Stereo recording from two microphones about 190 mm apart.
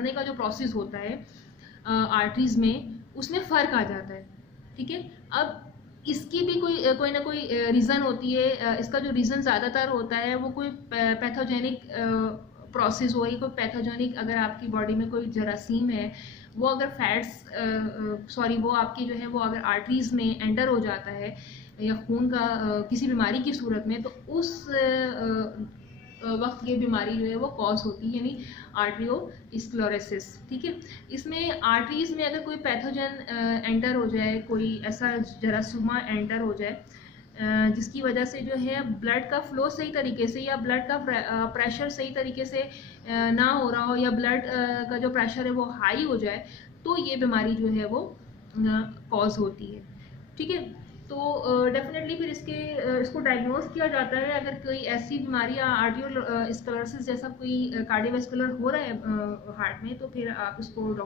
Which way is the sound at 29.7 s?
20° left (ahead or behind).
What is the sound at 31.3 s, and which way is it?
A woman's voice, 15° left (ahead or behind).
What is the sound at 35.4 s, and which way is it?
A woman's voice, 15° left (ahead or behind).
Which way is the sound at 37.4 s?
20° left (ahead or behind).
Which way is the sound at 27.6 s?
10° left (ahead or behind).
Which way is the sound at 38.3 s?
20° left (ahead or behind).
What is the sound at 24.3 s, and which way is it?
A woman's voice, 20° left (ahead or behind).